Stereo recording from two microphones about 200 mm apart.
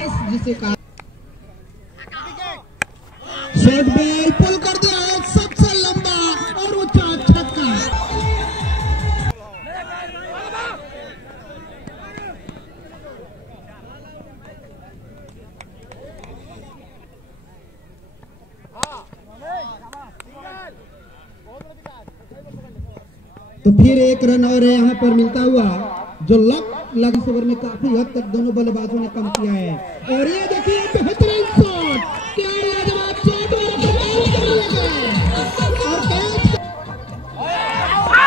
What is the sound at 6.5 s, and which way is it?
Heart sounds, 65° left (ahead or behind).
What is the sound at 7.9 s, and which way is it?
Music, 30° left (ahead or behind).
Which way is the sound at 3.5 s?
35° left (ahead or behind).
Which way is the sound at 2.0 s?
70° left (ahead or behind).